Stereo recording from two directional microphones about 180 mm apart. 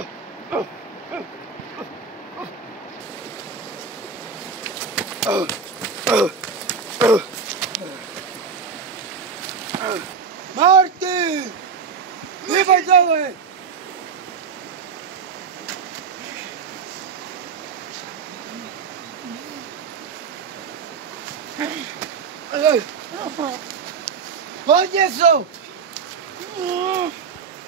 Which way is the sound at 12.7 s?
35° right (ahead or behind).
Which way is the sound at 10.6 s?
20° right (ahead or behind).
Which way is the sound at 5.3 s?
20° right (ahead or behind).